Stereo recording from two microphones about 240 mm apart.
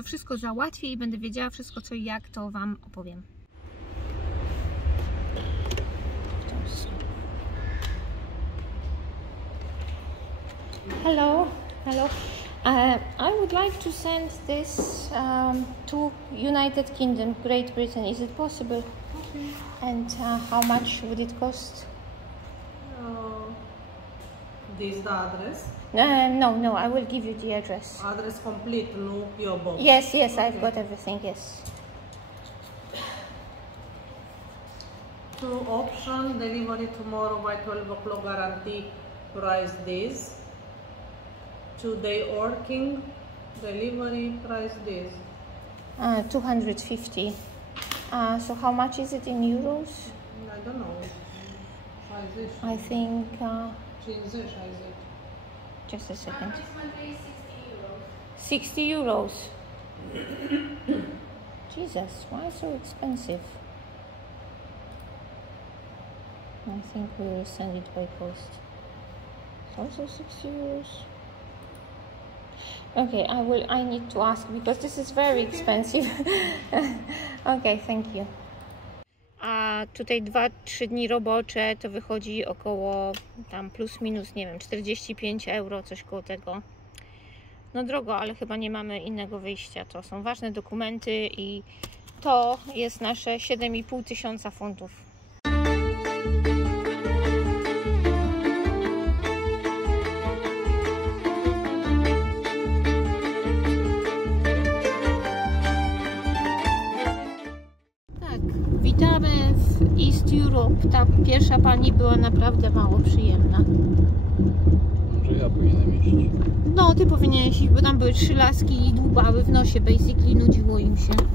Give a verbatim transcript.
wszystko załatwię i będę wiedziała wszystko co i jak, to Wam opowiem. Hello, hello. Uh, I would like to send this um, to United Kingdom, Great Britain. Is it possible? Okay. And uh, how much would it cost? Uh, this is the address? Uh, no, no, I will give you the address. Address complete, no P O box? Yes, yes, okay. I've got everything, yes. Two options, delivery tomorrow by twelve o'clock, guarantee price this. Two day working, delivery price this. Uh, two hundred fifty. Uh, so how much is it in euros? I don't know. I think... Uh, just a second. sixty euros. Jesus, why so expensive? I think we will send it by post. It's also sixty euros. Okay, I will. I need to ask because this is very expensive. Okay, thank you. A tutaj dwa trzy dni robocze to wychodzi około tam plus minus, nie wiem, czterdzieści pięć euro, coś koło tego. No drogo, ale chyba nie mamy innego wyjścia. To są ważne dokumenty i to jest nasze siedem i pół tysiąca funtów. Witamy w East Europe. Ta pierwsza pani była naprawdę mało przyjemna. Może ja powinienem iść. No, ty powinieneś iść, bo tam były trzy laski i dłubały w nosie, basically nudziło im się.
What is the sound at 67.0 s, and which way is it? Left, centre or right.
A woman's voice, centre.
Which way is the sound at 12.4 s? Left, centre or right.
Centre.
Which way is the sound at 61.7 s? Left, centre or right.
Centre.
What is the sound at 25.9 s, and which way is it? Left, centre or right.
A woman's voice, centre.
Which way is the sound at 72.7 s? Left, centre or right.
Centre.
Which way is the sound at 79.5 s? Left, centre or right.
Left.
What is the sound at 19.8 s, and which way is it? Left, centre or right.
Speech, centre.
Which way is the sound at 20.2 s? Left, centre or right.
Centre.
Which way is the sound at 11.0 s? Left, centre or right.
Right.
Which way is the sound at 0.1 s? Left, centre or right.
Centre.